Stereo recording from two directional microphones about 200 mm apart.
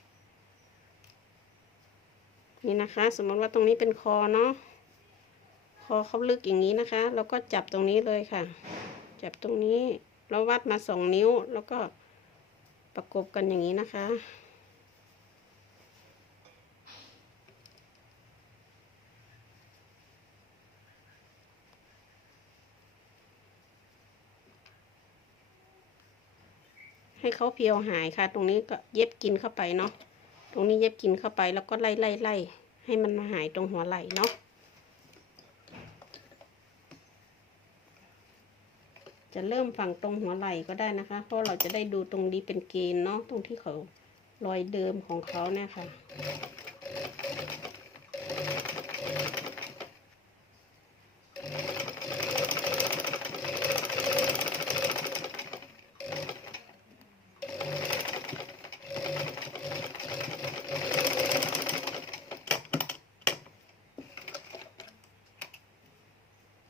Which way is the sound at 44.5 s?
30° left (ahead or behind).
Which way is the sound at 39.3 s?
30° left (ahead or behind).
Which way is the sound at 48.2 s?
10° left (ahead or behind).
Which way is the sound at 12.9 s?
35° left (ahead or behind).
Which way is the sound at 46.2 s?
15° left (ahead or behind).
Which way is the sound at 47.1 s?
10° left (ahead or behind).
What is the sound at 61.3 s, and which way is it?
Sewing machine, 10° left (ahead or behind).